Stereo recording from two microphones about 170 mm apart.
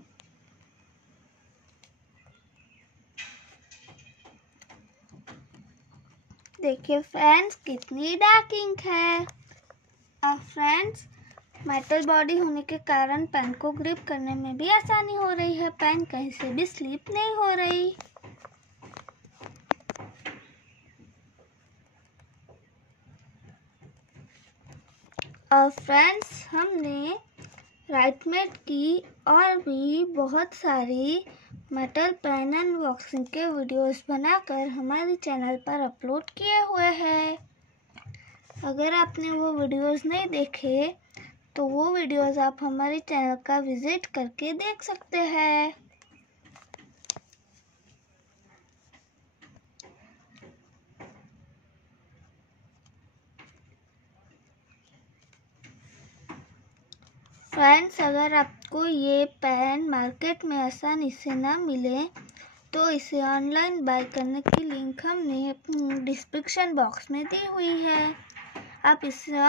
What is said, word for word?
देखिए फ्रेंड्स कितनी dark ink है। अब फ्रेंड्स मेटल बॉडी होने के कारण पेन को ग्रिप करने में भी आसानी हो रही है। पेन कहीं से भी स्लिप नहीं हो रही। और फ्रेंड्स हमने राइटमेट की और भी बहुत सारी मेटल पेन अनबॉक्सिंग के वीडियोस बनाकर हमारे चैनल पर अपलोड किए हुए हैं। अगर आपने वो वीडियोस नहीं देखे तो वो वीडियोस आप हमारे चैनल का विजिट करके देख सकते हैं। फ्रेंड्स अगर आपको ये पेन मार्केट में आसानी से ना मिले तो इसे ऑनलाइन बाय करने की लिंक हमने डिस्क्रिप्शन बॉक्स में दी हुई है। आप इसे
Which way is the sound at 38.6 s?
65° left (ahead or behind).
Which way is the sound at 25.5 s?
60° left (ahead or behind).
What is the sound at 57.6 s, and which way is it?
A child's voice, 55° left (ahead or behind).